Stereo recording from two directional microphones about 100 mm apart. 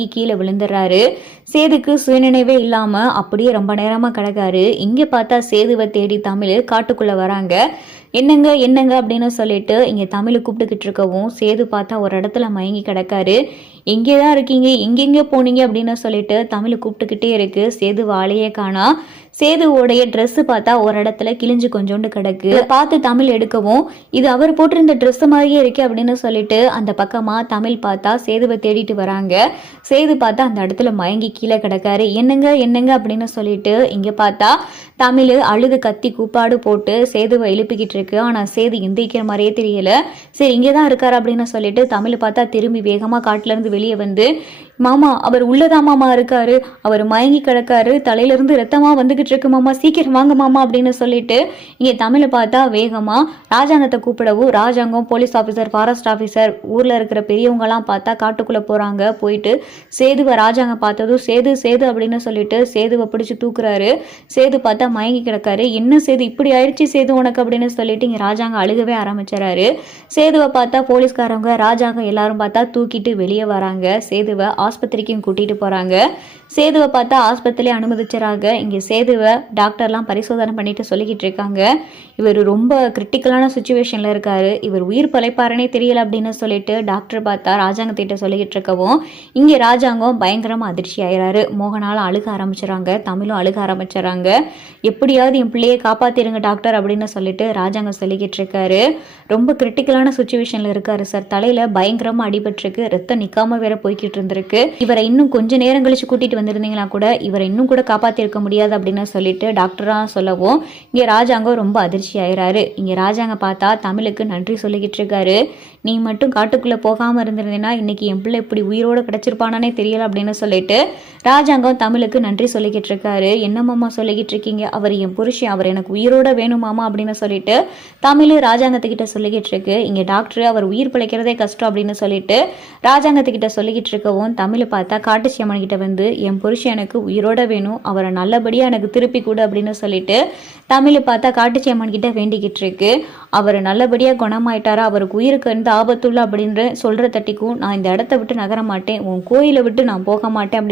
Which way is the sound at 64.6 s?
10° right (ahead or behind).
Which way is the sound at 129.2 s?
15° right (ahead or behind).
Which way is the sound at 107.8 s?
10° right (ahead or behind).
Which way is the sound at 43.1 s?
15° right (ahead or behind).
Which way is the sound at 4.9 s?
15° right (ahead or behind).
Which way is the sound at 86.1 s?
15° right (ahead or behind).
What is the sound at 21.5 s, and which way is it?
A woman's voice, 15° right (ahead or behind).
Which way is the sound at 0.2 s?
15° right (ahead or behind).